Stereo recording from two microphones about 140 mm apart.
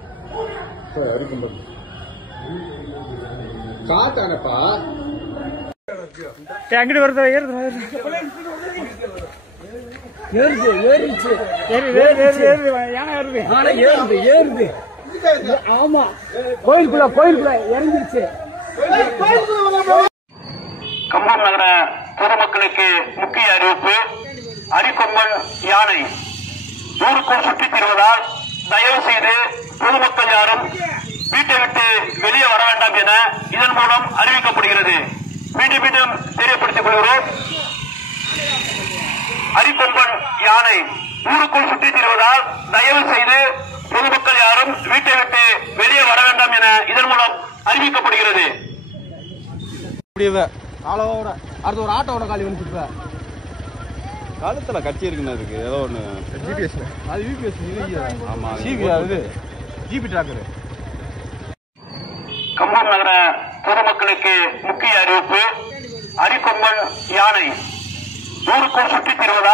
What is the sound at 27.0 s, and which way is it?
A man's voice, 15° left (ahead or behind).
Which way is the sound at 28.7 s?
15° left (ahead or behind).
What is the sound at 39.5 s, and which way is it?
A man's voice, 15° left (ahead or behind).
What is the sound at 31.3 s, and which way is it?
A man's voice, 15° left (ahead or behind).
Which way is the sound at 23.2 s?
15° left (ahead or behind).